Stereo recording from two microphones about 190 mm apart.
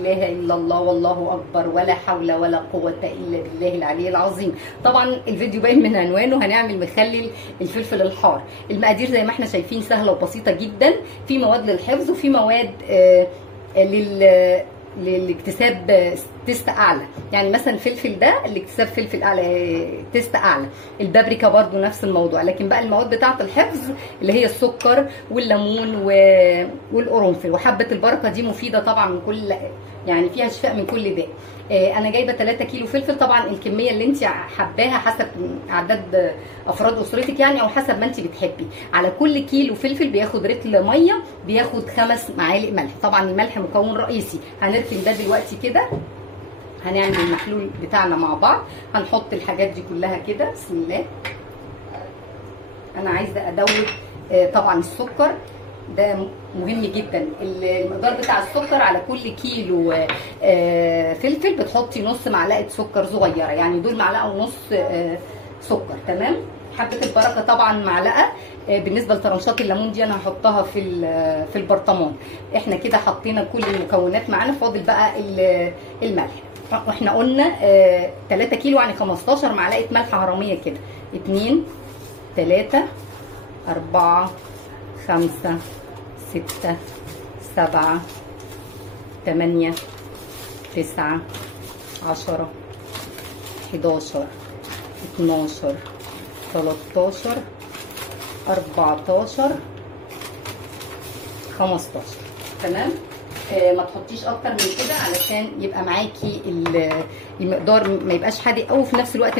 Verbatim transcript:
لا اله الا الله والله اكبر ولا حول ولا قوه الا بالله العلي العظيم. طبعا الفيديو باين من عنوانه هنعمل مخلل الفلفل الحار. المقادير زي ما احنا شايفين سهله وبسيطه جدا، في مواد للحفظ وفي مواد آه لل للاكتساب تيست اعلى. يعني مثلا الفلفل ده الاكتساب فلفل اعلى تيست اعلى، البابريكا برضو نفس الموضوع. لكن بقى المواد بتاعه الحفظ اللي هي السكر والليمون والقرنفل وحبه البركه دي مفيده طبعا من كل، يعني فيها شفاء من كل داء. انا جايبه ثلاثة كيلو فلفل. طبعا الكميه اللي انت حباها حسب اعداد افراد اسرتك يعني، او حسب ما انت بتحبي. على كل كيلو فلفل بياخد رتل ميه بياخد خمس معالق ملح. طبعا الملح مكون رئيسي. هنركن ده دلوقتي كده، هنعمل المحلول بتاعنا مع بعض. هنحط الحاجات دي كلها كده بسم الله. انا عايزه ادوب طبعا السكر ده مهم جدا. المقدار بتاع السكر على كل كيلو فلفل بتحطي نص معلقه سكر صغيره، يعني دول معلقه ونص سكر. تمام. حبه البركه طبعا معلقه. بالنسبه لطرنشات الليمون دي انا هحطها في في البرطمان. احنا كده حطينا كل المكونات معانا، فاضل بقى الملح. واحنا قلنا ثلاثة كيلو يعني خمستاشر معلقه ملح هرميه كده. اتنين تلاتة أربعة خمسة ستة سبعة تمانية تسعة عشرة حداشر اتناشر تلاتاشر أربعتاشر خمستاشر. تمام. آه ما تحطيش اكتر من كده علشان يبقى معاكي المقدار ما يبقاش حادق قوي، في نفس الوقت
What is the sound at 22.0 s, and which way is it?
Speech, 65° left (ahead or behind).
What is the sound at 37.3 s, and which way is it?
A woman's voice, 70° left (ahead or behind).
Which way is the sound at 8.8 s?
65° left (ahead or behind).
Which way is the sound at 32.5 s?
65° left (ahead or behind).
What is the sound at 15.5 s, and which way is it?
A woman's voice, 70° left (ahead or behind).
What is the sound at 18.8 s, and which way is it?
A woman's voice, 65° left (ahead or behind).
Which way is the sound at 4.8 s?
65° left (ahead or behind).